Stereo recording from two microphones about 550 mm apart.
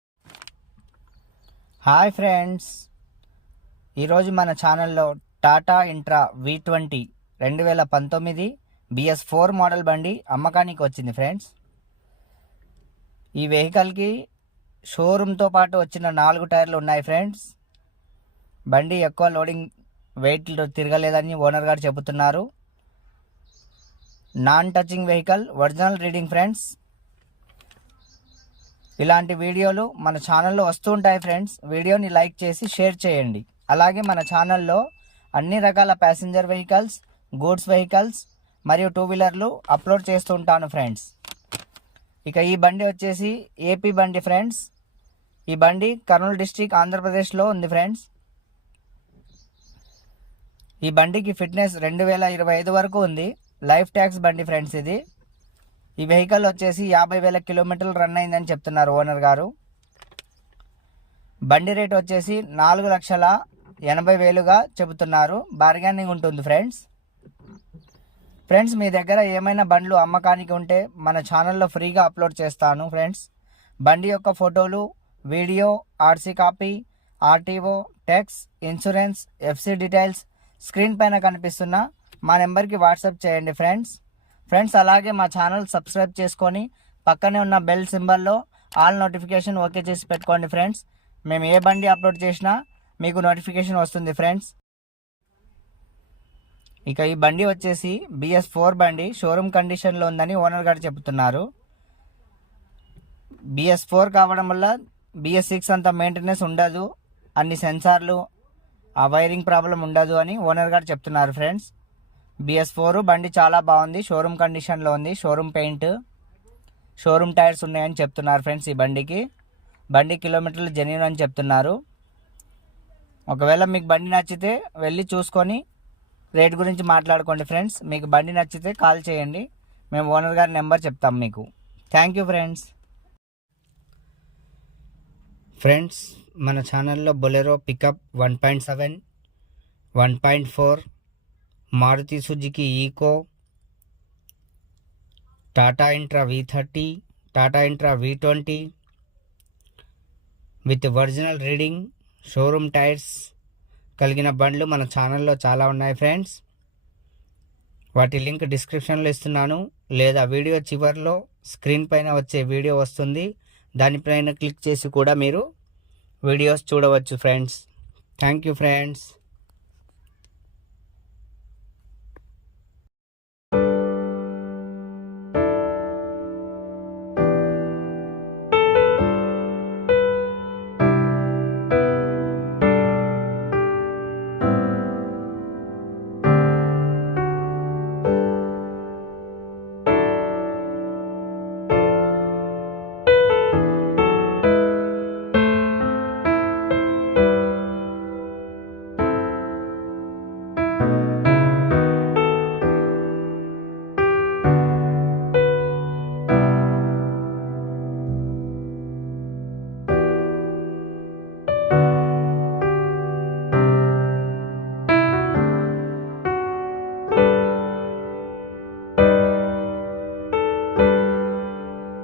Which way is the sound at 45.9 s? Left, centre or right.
Centre.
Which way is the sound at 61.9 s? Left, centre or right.
Centre.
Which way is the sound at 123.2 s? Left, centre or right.
Centre.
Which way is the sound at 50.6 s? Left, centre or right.
Centre.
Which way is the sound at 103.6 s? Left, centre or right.
Centre.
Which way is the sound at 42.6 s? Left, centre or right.
Centre.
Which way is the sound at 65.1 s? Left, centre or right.
Centre.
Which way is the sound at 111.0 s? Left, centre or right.
Centre.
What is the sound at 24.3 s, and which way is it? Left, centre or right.
Speech, centre.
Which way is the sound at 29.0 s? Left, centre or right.
Centre.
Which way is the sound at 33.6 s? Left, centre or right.
Centre.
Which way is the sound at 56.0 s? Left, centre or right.
Centre.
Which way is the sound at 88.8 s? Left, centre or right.
Centre.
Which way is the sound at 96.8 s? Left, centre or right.
Centre.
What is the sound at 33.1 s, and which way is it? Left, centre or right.
Speech, right.